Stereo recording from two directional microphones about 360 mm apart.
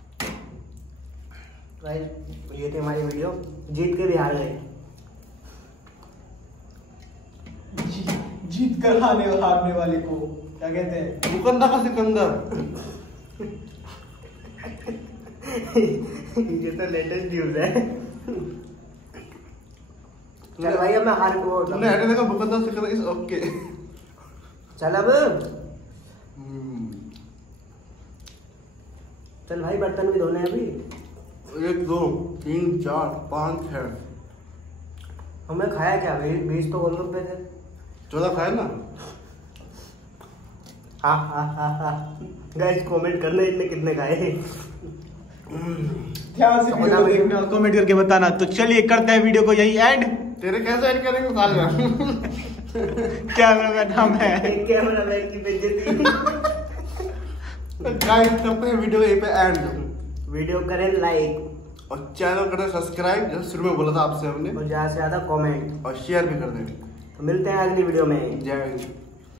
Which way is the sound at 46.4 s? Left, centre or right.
Centre.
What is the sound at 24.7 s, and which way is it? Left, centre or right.
A man's voice, centre.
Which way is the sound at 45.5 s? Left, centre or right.
Centre.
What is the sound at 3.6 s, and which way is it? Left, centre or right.
A man's voice, centre.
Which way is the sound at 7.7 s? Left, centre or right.
Centre.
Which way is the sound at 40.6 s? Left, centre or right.
Centre.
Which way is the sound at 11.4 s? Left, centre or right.
Centre.